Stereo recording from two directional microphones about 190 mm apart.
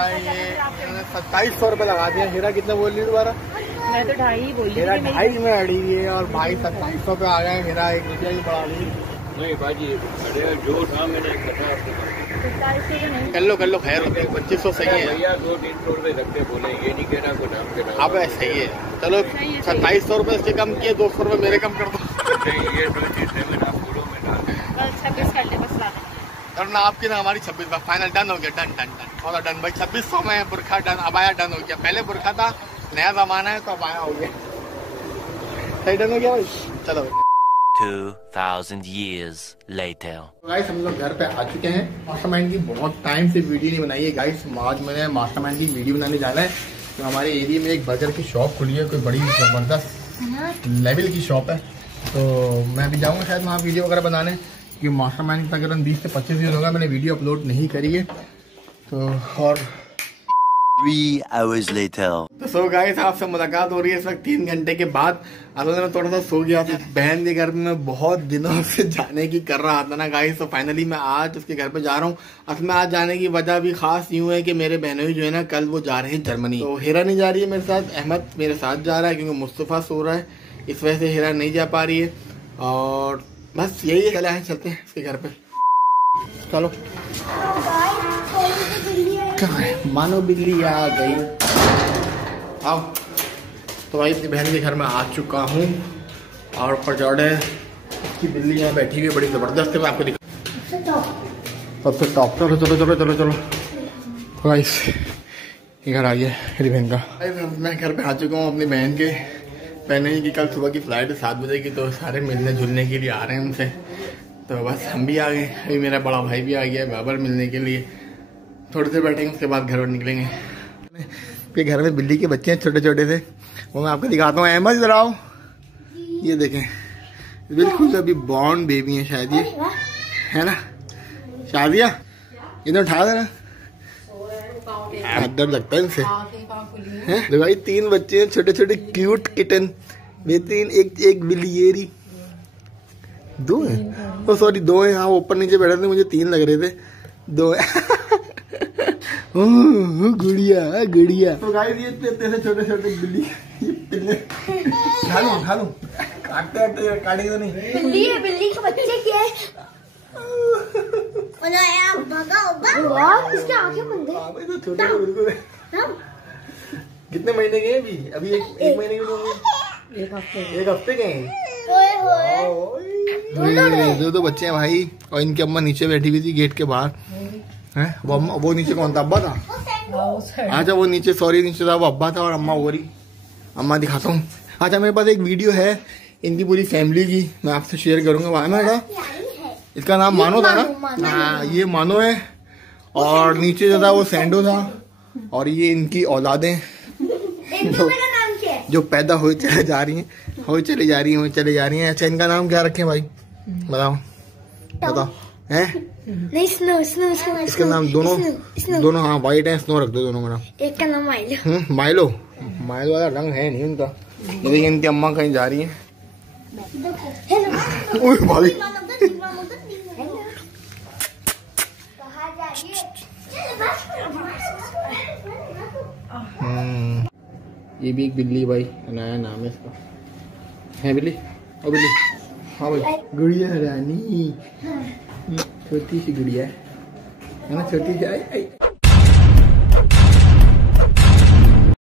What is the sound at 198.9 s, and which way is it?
A man's voice, 20° left (ahead or behind).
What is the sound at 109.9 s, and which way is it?
A man's voice, centre (ahead or behind).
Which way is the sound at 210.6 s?
55° left (ahead or behind).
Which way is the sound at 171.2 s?
45° left (ahead or behind).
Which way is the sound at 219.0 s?
Centre (ahead or behind).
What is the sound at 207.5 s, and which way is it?
A man's voice, 15° left (ahead or behind).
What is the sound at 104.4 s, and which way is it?
Speech, centre (ahead or behind).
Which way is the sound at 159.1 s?
15° right (ahead or behind).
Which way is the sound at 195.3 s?
20° left (ahead or behind).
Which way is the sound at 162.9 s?
15° right (ahead or behind).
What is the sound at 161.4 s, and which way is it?
A child's voice, 65° left (ahead or behind).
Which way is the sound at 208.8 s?
10° left (ahead or behind).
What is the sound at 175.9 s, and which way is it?
Speech, centre (ahead or behind).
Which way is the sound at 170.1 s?
30° left (ahead or behind).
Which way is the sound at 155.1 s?
10° left (ahead or behind).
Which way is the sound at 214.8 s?
5° left (ahead or behind).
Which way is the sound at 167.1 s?
10° left (ahead or behind).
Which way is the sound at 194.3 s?
15° right (ahead or behind).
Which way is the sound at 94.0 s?
Centre (ahead or behind).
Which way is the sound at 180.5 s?
5° left (ahead or behind).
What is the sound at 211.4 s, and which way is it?
A man's voice, centre (ahead or behind).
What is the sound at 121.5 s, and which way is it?
Speech, centre (ahead or behind).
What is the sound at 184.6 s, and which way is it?
Speech, 20° right (ahead or behind).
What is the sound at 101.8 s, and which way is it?
Speech, 15° left (ahead or behind).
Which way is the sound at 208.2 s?
55° left (ahead or behind).